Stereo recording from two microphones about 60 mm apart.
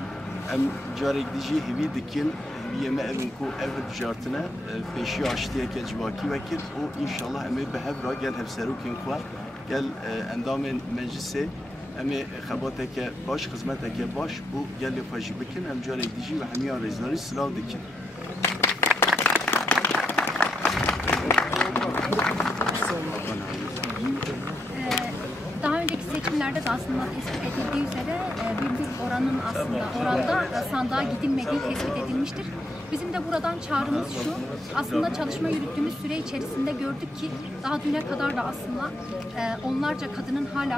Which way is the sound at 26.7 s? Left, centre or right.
Centre.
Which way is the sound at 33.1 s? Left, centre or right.
Centre.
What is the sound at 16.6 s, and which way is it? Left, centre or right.
Speech, centre.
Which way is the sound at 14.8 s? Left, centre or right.
Centre.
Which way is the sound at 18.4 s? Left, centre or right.
Left.